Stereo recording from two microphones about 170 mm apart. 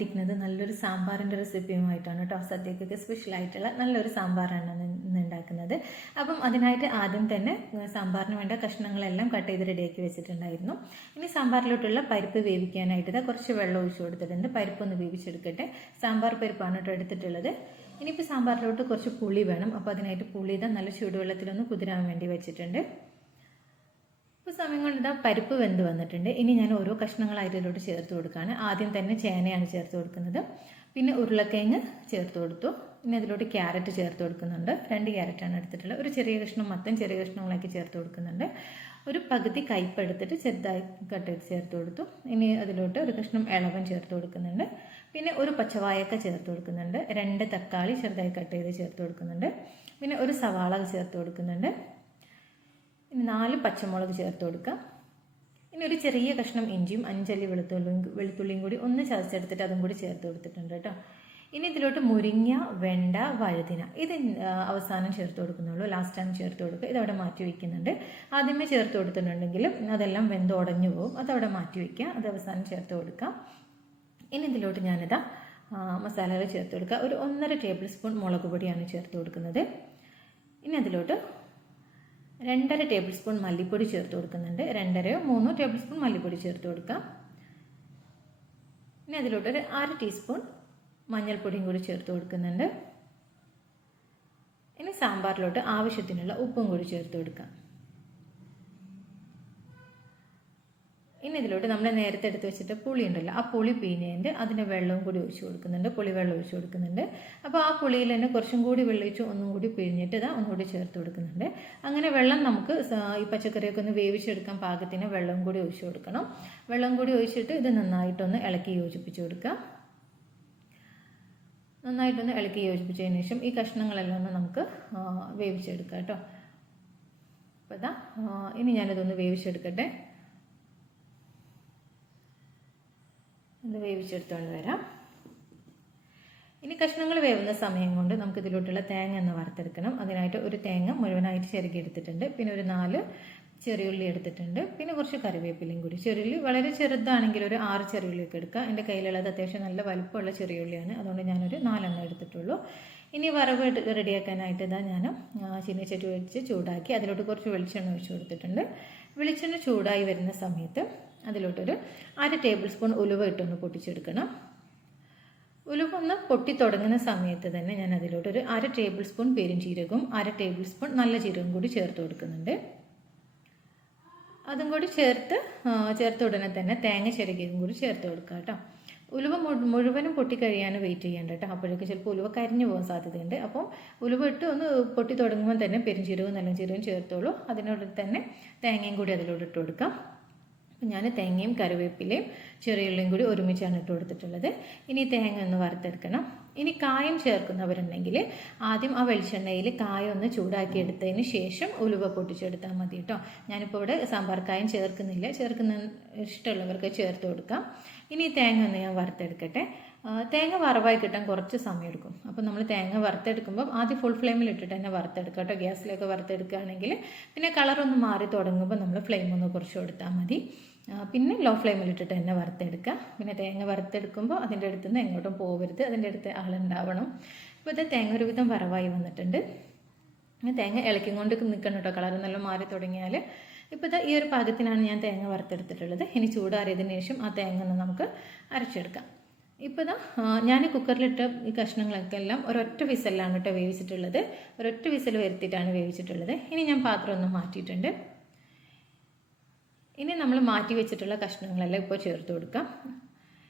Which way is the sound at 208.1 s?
5° right (ahead or behind).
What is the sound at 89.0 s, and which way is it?
A woman's voice, 10° right (ahead or behind).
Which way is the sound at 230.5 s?
5° right (ahead or behind).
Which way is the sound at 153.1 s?
10° right (ahead or behind).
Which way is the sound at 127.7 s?
10° right (ahead or behind).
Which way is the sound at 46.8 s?
10° right (ahead or behind).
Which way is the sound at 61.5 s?
10° right (ahead or behind).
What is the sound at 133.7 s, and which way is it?
Speech, 10° right (ahead or behind).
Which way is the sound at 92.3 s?
10° right (ahead or behind).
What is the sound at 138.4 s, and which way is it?
A woman's voice, 10° right (ahead or behind).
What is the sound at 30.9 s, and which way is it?
A woman's voice, 10° right (ahead or behind).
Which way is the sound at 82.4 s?
10° right (ahead or behind).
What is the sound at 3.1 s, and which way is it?
A woman's voice, 15° right (ahead or behind).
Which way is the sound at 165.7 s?
5° right (ahead or behind).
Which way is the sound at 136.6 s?
10° right (ahead or behind).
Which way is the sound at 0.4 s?
15° right (ahead or behind).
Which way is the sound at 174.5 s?
5° right (ahead or behind).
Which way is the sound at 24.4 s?
10° right (ahead or behind).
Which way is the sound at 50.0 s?
10° right (ahead or behind).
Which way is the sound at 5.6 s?
10° right (ahead or behind).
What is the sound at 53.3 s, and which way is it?
A woman's voice, 10° right (ahead or behind).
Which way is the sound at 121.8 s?
10° right (ahead or behind).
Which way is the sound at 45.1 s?
10° right (ahead or behind).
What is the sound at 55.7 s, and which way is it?
A woman's voice, 10° right (ahead or behind).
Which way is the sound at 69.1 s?
10° right (ahead or behind).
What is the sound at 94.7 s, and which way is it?
A woman's voice, 10° right (ahead or behind).